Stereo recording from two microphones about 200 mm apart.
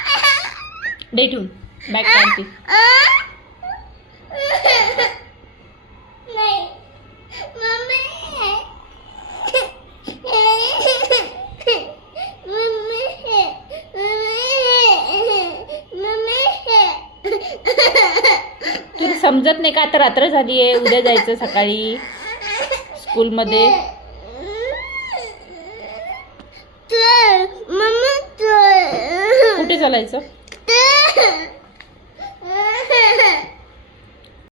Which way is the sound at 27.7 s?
10° left (ahead or behind).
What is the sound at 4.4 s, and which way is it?
Baby cry, 25° left (ahead or behind).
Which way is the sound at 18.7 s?
25° left (ahead or behind).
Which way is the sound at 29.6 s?
20° left (ahead or behind).